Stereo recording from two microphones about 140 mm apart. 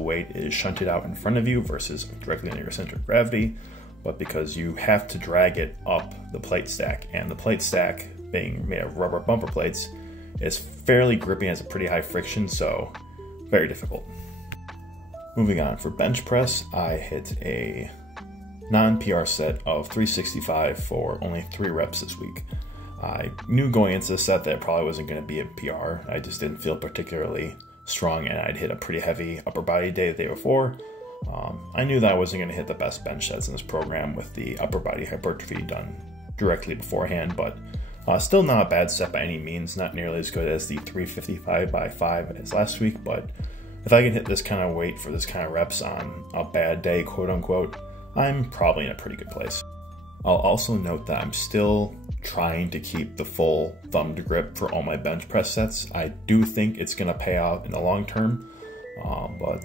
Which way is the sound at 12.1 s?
55° left (ahead or behind).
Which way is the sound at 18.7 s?
60° left (ahead or behind).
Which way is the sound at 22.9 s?
60° left (ahead or behind).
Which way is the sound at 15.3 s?
55° left (ahead or behind).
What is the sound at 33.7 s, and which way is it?
Speech, 45° left (ahead or behind).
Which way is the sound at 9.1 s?
60° left (ahead or behind).